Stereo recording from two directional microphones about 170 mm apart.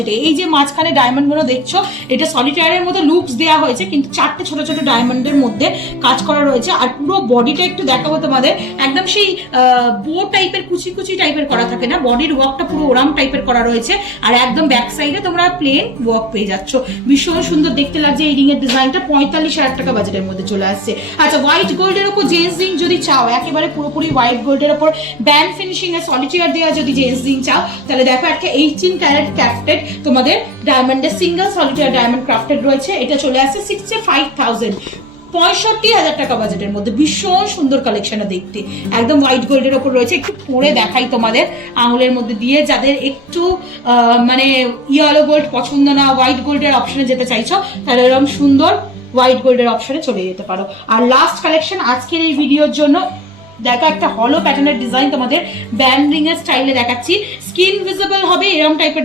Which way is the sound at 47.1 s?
40° right (ahead or behind).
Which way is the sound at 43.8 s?
60° right (ahead or behind).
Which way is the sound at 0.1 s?
45° right (ahead or behind).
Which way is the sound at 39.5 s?
50° right (ahead or behind).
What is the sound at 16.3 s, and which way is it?
A woman's voice, 90° right.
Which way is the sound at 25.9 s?
75° right (ahead or behind).